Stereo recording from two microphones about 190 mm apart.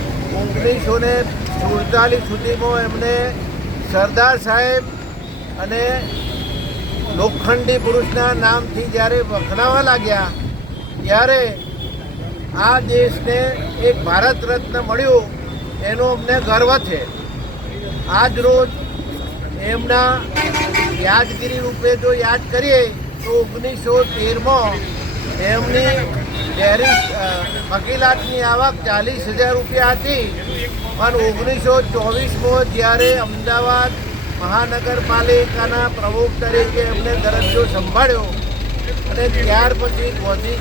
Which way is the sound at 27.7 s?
20° right (ahead or behind).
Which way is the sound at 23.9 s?
20° right (ahead or behind).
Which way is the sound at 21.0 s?
20° right (ahead or behind).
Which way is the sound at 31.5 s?
20° right (ahead or behind).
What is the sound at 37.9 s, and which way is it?
Speech, 20° right (ahead or behind).